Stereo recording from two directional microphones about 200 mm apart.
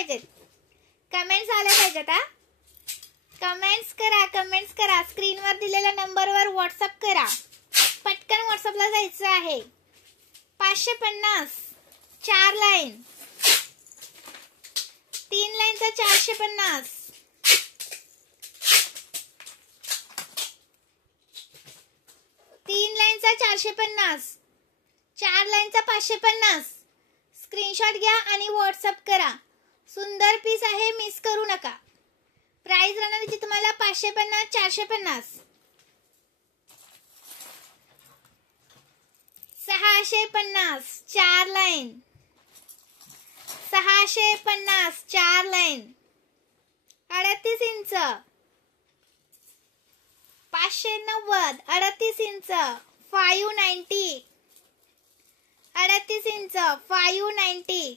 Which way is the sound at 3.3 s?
15° right (ahead or behind).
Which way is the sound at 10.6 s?
10° right (ahead or behind).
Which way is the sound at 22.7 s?
15° right (ahead or behind).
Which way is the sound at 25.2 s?
15° right (ahead or behind).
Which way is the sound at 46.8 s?
10° right (ahead or behind).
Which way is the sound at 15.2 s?
10° right (ahead or behind).